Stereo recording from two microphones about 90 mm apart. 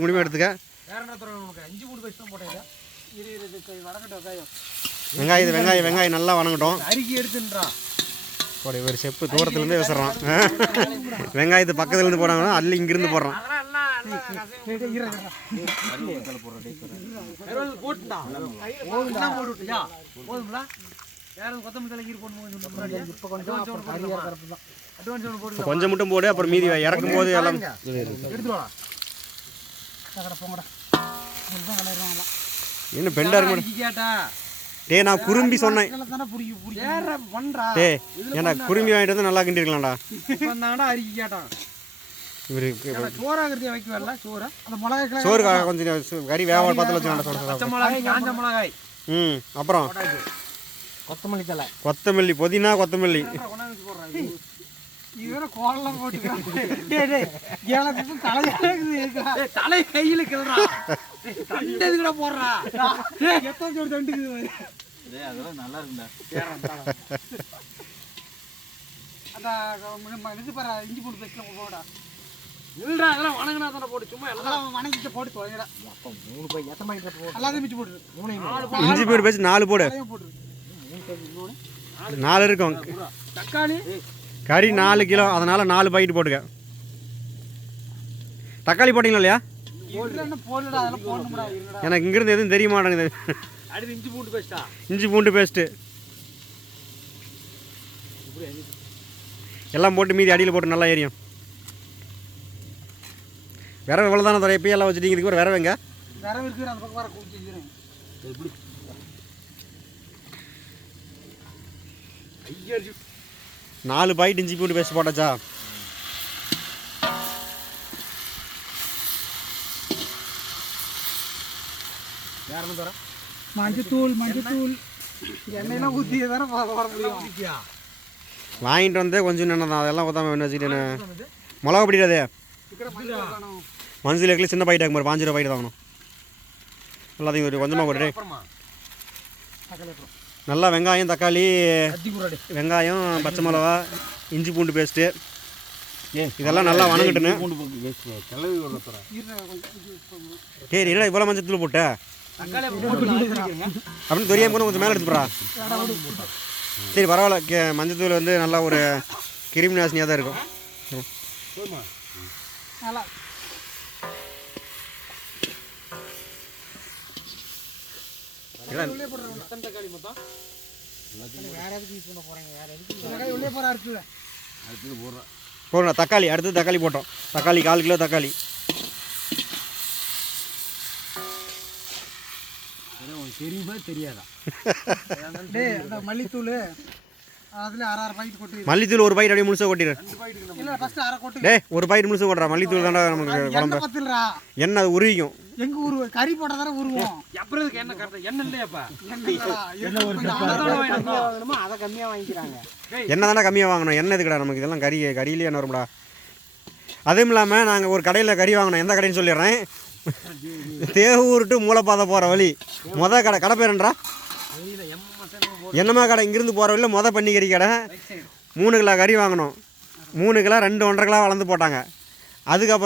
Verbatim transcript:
முடிவு எடுத்துக்க. வெங்காயம் வெங்காயம் வெங்காயம் நல்லா வணங்கட்டும். அரிக்கி எடுத்துன்றா போட ஒரு செப்பு தூரத்துலேருந்து விசிறான். வெங்காயத்து பக்கத்துலேருந்து போடாங்கன்னா அள்ளி இங்கிருந்து போடுறான். கொஞ்சம் மட்டும் போடு, அப்புறம் மீதி இறக்கும் போது எல்லாம் என்ன பெண்டா இருக்கு. டே நான் குறும்பி சொன்னேன். டே ஏன்னா குறும்பி வாங்கிட்டு வந்து நல்லா கிண்டி இருக்கலாம்டா. சோறு கொஞ்சம் கறி வேக பத்தில் வச்சு. ம் அப்புறம் கொத்தமல்லி தலை, கொத்தமல்லி, புதினா, கொத்தமல்லி. தலை கையில போடுறா. நல்லா இருக்குண்டா. இஞ்சி பூண்டு பேஸ்ட் போடா. இல்லடா அதெல்லாம் வணங்கினா தானே போடு. சும்மா எல்லாம் வணங்கிட்டு போட்டு தொலைங்கடா. அப்ப மூணு பை எத்தனை பை போடு. எல்லாத்தையும் மிச்சி போடு. மூணு இஞ்சி பூண்டு பேஸ்ட் நாலு போடு. நாலு இருக்கும். தக்காளி கறி நாலு கிலோ, அதனால நாலு பாக்கெட் போட்டுக்க. தக்காளி போட்டீங்களா இல்லையா? எனக்கு இங்கிருந்து எதுவும் தெரிய மாட்டேங்குது. இஞ்சி பூண்டு பேஸ்டா? இஞ்சி பூண்டு பேஸ்ட்டு எல்லாம் போட்டு மீதி அடியில் போட்டு நல்லா ஏரியும். விரவு இவ்வளோ தானே துறை எப்பயும் எல்லாம் வச்சுட்டீங்க. இதுக்கு ஒரு விரவுங்க விரவு இருக்கு. அந்த பக்கம் வர கூட்டி எப்படி நாலு பாக்கெட் இஞ்சி பூண்டு பேஸ்ட் போட்டாச்சா? மஞ்சத்தூள் மஞ்சத்தூள் எண்ணெயெல்லாம் ஊற்றி தானே போட முடியும். வாங்கிட்டு வந்து கொஞ்சம் என்ன தான் அதெல்லாம் ஊற்றாம என்ன வச்சுக்கிட்டேன்னு. மிளகா பிடிக்காதே. மஞ்சள் ஏக்கில் சின்ன பாக்கெட் ஆகும். பாஞ்சு ரூபா பாக்கெட் தாங்கணும். எல்லாத்தையும் ஒரு கொஞ்சமாக போட்டு நல்லா வெங்காயம், தக்காளி, வெங்காயம், பச்சை மிளகா, இஞ்சி பூண்டு பேஸ்ட்டு இதெல்லாம் நல்லா வணங்கிட்டுன்னு. சரி என்னடா இவ்வளோ மஞ்சள் தூள் போட்ட அப்படின்னு தெரியாம கூட கொஞ்சம் மேலே எடுத்துப்பா. சரி பரவாயில்ல. மஞ்சள் தூள் வந்து நல்லா ஒரு கிருமி நாசினியாக தான் இருக்கும். போடுறா தக்காளி. அடுத்து தக்காளி போட்டோம். தக்காளி கால் கிலோ தக்காளி. தெரியுமா தெரியாதா? மல்லித்தூள் அதுல அரை அரை பாக்கெட் கொட்டி. மல்லித்தூள் ஒரு பாக்கெட் அப்படியே முழுசா கொட்டிடு. இல்ல ஃபர்ஸ்ட் அரை கொட்டு. டேய் ஒரு பாக்கெட் முழுசா கொட்றா. மல்லித்தூள் தான்டா நமக்கு குழம்பு. என்ன பத்தில்றா? என்ன உருவிக்கும். எங்க உருவு கறி போட்டா தான உருவும். எப்பறதுக்கு என்ன கரெக்ட் என்ன இல்லையாப்பா? என்ன ஒரு வாங்கணுமா அத கம்மியா வாங்கிக்கிறாங்க. என்ன தான கம்மியா வாங்கணும். என்ன எதுக்குடா நமக்கு இதெல்லாம் கறி கறியிலே என்ன வரும்டா. அதுவும் இல்லாமல் நாங்கள் ஒரு கடையில் கறி வாங்கினோம். எந்த கடைன்னு சொல்லிடுறேன். தேவூர் டு மூலப்பாதை போகிற வழி. மொதல் கடை கடை பேருன்றா என்னம்மா கடை. இங்கிருந்து போகிற வழியில் மொதல் பண்ணி கறி கடை. மூணு கிலோ கறி வாங்கினோம். மூணு கிலோ ரெண்டு ஒன்றரை கிலோ வளர்ந்து போட்டாங்க. அதுக்கப்புறம்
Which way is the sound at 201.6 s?
45° left (ahead or behind).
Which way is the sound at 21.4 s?
30° right (ahead or behind).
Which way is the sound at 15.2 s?
25° left (ahead or behind).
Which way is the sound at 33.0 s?
10° left (ahead or behind).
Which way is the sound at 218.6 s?
15° left (ahead or behind).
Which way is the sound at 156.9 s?
15° left (ahead or behind).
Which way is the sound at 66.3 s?
5° left (ahead or behind).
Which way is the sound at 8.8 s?
10° left (ahead or behind).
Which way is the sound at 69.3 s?
15° left (ahead or behind).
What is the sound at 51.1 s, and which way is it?
Frying, 60° left (ahead or behind).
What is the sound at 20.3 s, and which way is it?
Speech, 15° right (ahead or behind).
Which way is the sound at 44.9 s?
35° left (ahead or behind).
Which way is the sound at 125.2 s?
35° left (ahead or behind).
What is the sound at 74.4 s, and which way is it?
Speech, 5° left (ahead or behind).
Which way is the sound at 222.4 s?
40° left (ahead or behind).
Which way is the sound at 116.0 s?
5° right (ahead or behind).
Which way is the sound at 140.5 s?
20° left (ahead or behind).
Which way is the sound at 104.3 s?
Centre (ahead or behind).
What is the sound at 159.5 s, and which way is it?
Speech, 40° left (ahead or behind).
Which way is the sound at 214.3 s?
40° right (ahead or behind).